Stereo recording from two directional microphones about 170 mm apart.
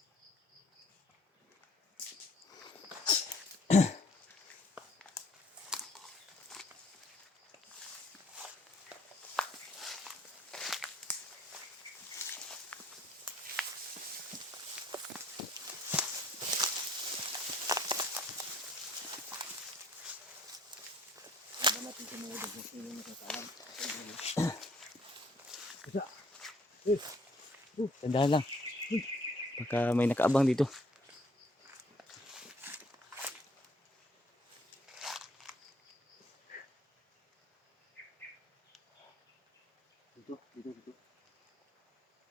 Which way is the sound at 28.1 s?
30° left (ahead or behind).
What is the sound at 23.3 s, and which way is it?
Speech, 5° left (ahead or behind).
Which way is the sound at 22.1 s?
15° right (ahead or behind).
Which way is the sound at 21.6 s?
30° right (ahead or behind).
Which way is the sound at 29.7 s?
10° left (ahead or behind).